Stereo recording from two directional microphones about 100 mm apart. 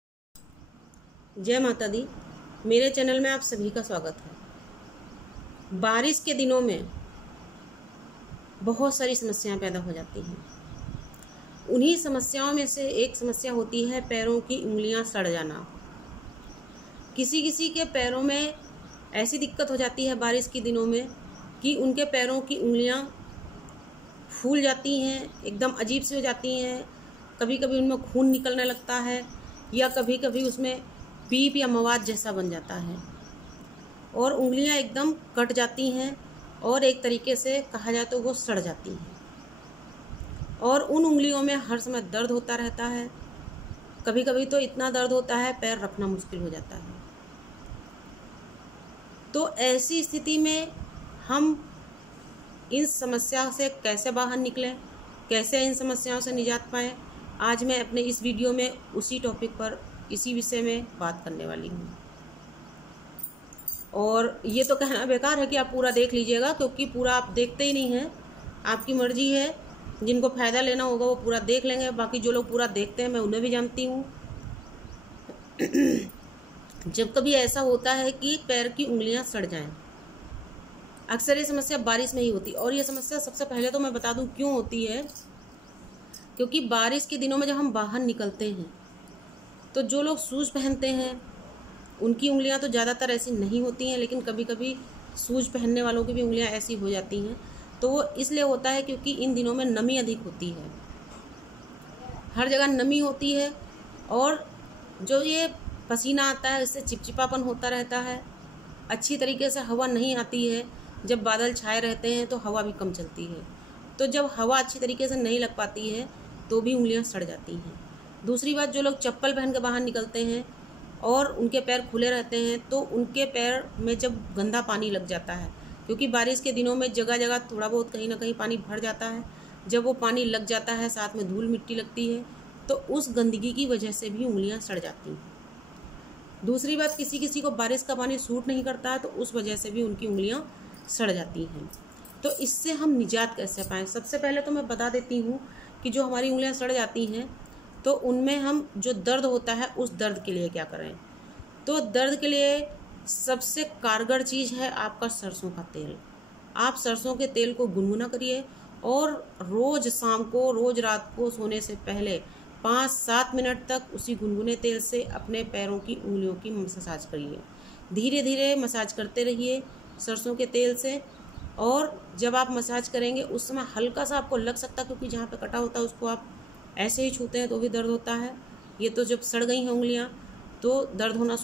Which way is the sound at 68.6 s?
5° left (ahead or behind).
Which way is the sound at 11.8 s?
15° left (ahead or behind).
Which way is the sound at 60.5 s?
10° left (ahead or behind).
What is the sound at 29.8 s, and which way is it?
A woman's voice, 10° left (ahead or behind).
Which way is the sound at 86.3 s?
5° left (ahead or behind).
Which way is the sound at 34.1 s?
15° left (ahead or behind).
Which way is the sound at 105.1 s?
10° left (ahead or behind).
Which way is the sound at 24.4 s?
10° left (ahead or behind).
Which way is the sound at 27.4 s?
10° left (ahead or behind).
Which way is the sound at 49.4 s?
10° left (ahead or behind).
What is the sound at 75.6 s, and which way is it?
A woman's voice, 5° left (ahead or behind).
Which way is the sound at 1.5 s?
10° left (ahead or behind).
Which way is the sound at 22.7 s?
10° left (ahead or behind).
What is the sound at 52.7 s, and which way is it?
A woman's voice, 15° left (ahead or behind).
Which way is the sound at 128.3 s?
5° left (ahead or behind).